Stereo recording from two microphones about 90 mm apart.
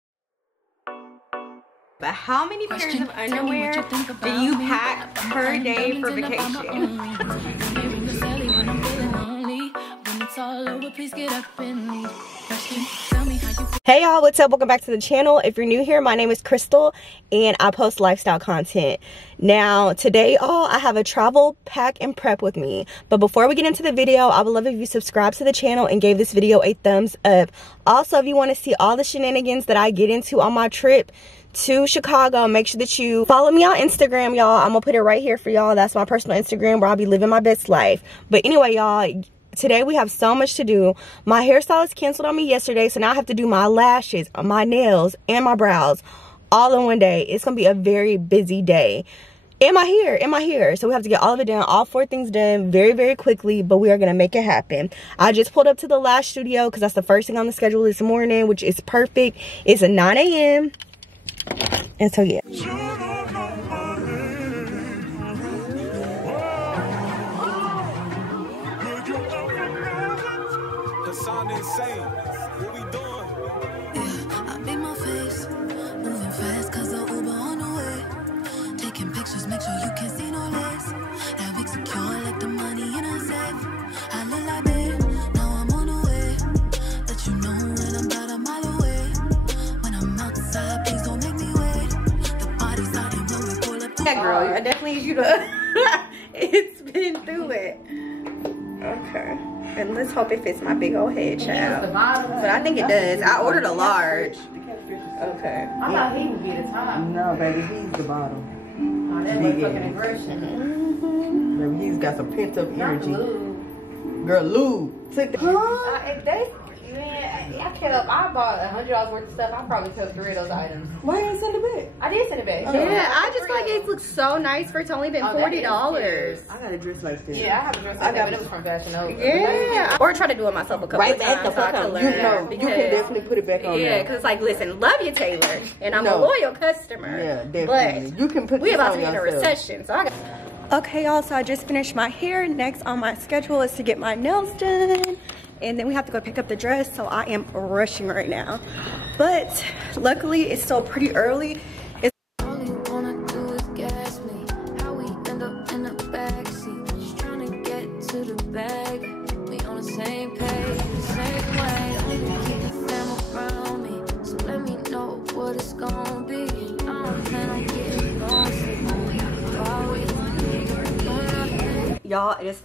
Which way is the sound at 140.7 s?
5° right (ahead or behind).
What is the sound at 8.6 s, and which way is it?
Music, 15° left (ahead or behind).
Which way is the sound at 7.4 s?
15° left (ahead or behind).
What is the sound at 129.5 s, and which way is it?
A woman's voice, 20° right (ahead or behind).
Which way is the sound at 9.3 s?
Centre (ahead or behind).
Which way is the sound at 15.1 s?
Centre (ahead or behind).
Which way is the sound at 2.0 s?
Centre (ahead or behind).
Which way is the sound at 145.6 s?
5° right (ahead or behind).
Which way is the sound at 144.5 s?
10° left (ahead or behind).